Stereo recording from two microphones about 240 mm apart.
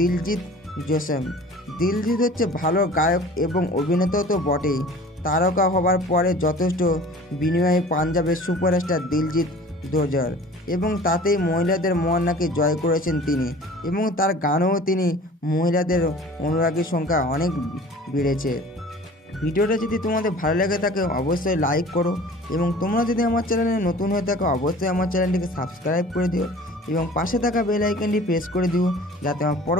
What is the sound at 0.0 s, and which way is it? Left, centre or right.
Speech, left.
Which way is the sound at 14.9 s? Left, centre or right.
Left.